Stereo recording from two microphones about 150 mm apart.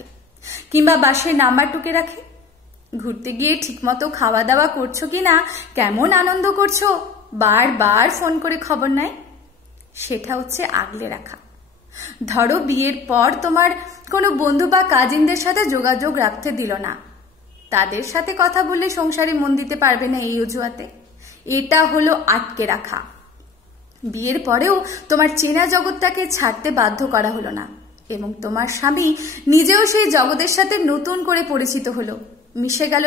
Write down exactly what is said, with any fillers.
কিংবা বাসের নাম্বার টুকে রাখে? ঘুরতে গিয়ে ঠিকমতো খাওয়া দাওয়া করছো কিনা, কেমন আনন্দ করছো, বারবার ফোন করে খবর নেয়। সেটা হচ্ছে আগলে রাখা। ধরো বিয়ের পর তোমার কোনো বন্ধু বা কাজিনদের সাথে যোগাযোগ রাখতে দিল না, তাদের সাথে কথা বললে সংসারে মন দিতে পারবে না এই অজুহাতে। এটা হলো আটকে রাখা। বিয়ের পরেও তোমার চেনা জগৎটাকে ছাড়তে বাধ্য করা হলো না, এবং তোমার স্বামী নিজেও সেই জগতের সাথে নতুন করে পরিচিত হলো, মিশে গেল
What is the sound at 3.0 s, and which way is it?
A woman's voice, 15° right (ahead or behind).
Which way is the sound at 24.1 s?
20° right (ahead or behind).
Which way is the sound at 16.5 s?
20° right (ahead or behind).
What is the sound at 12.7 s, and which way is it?
A woman's voice, 20° right (ahead or behind).